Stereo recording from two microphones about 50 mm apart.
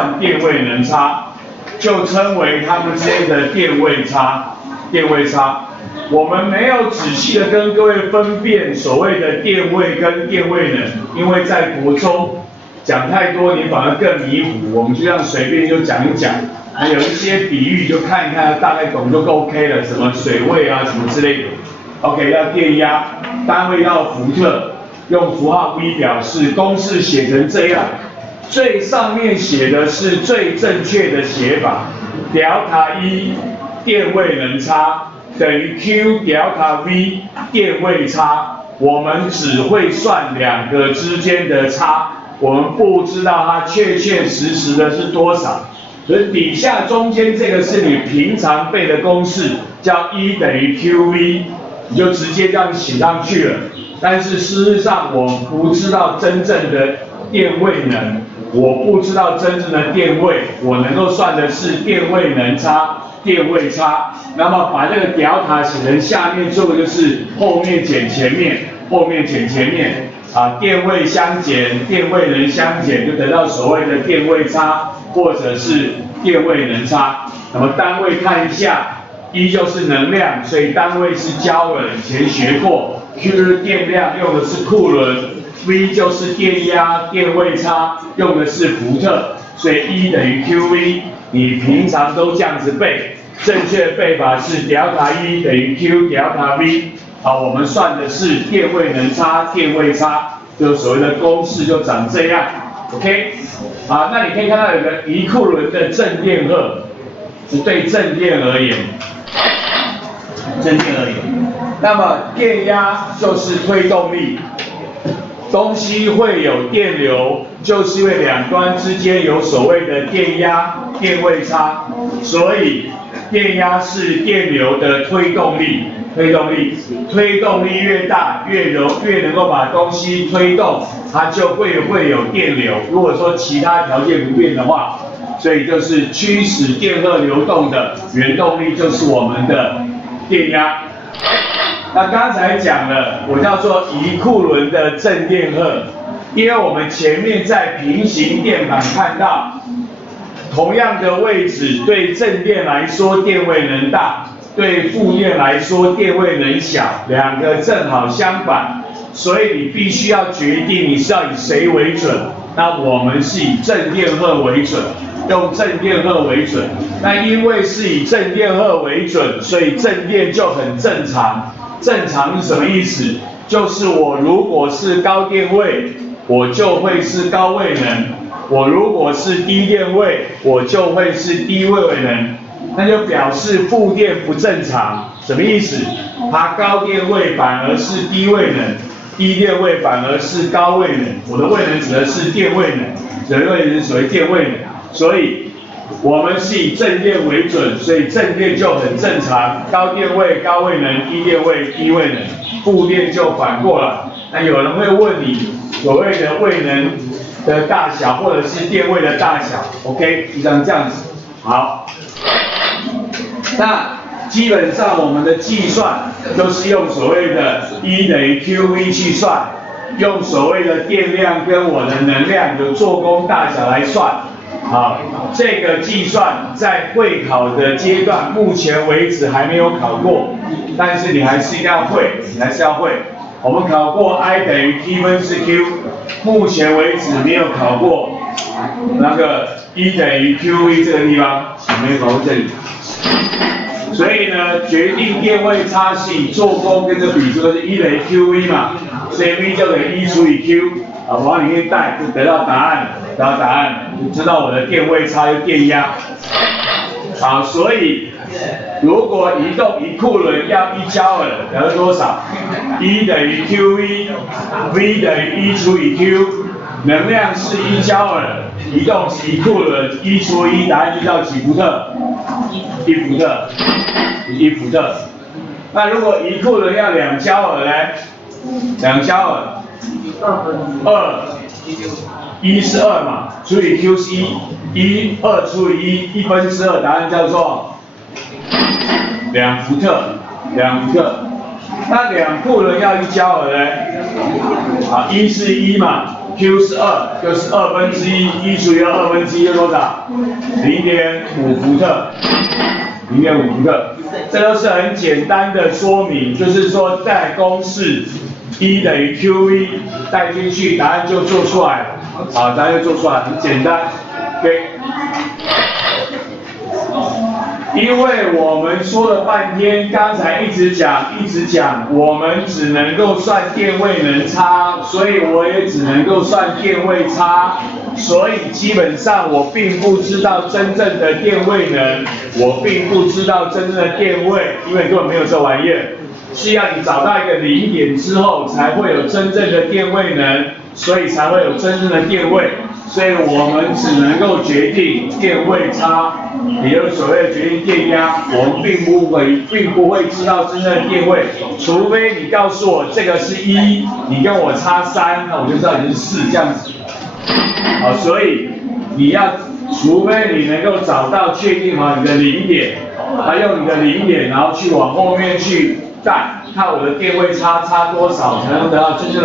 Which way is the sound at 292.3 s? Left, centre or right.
Centre.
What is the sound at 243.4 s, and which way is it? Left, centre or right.
A man's voice, right.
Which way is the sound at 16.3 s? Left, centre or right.
Centre.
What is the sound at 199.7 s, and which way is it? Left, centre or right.
A man's voice, right.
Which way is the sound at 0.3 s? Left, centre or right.
Centre.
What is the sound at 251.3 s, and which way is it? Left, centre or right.
A man's voice, centre.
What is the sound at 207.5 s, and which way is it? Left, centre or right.
A man's voice, right.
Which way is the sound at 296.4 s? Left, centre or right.
Centre.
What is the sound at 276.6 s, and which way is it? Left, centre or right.
A man's voice, centre.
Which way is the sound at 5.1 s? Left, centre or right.
Centre.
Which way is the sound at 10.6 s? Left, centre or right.
Centre.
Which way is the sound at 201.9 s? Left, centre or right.
Right.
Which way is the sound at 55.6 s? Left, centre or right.
Centre.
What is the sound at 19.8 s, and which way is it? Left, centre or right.
A man's voice, right.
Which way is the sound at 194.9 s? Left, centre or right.
Right.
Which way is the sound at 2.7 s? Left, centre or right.
Centre.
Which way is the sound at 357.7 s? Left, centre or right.
Centre.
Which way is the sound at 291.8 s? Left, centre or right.
Centre.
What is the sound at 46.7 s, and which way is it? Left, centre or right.
A man's voice, centre.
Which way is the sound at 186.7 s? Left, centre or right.
Centre.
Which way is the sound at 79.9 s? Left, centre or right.
Centre.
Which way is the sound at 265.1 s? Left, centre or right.
Centre.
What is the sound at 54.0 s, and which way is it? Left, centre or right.
A man's voice, centre.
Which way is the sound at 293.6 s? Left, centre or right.
Centre.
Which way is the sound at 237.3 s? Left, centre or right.
Centre.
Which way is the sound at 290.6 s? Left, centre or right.
Right.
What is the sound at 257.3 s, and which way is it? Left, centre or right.
A man's voice, centre.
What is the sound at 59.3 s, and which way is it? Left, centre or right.
A man's voice, right.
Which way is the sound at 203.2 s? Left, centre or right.
Centre.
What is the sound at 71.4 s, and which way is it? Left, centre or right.
Speech, centre.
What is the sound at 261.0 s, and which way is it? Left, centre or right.
A man's voice, right.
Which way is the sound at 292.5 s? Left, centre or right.
Centre.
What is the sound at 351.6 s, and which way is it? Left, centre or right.
A man's voice, right.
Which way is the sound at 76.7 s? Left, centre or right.
Right.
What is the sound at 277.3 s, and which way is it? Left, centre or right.
A man's voice, centre.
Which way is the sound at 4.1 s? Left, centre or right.
Right.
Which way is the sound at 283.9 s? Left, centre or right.
Centre.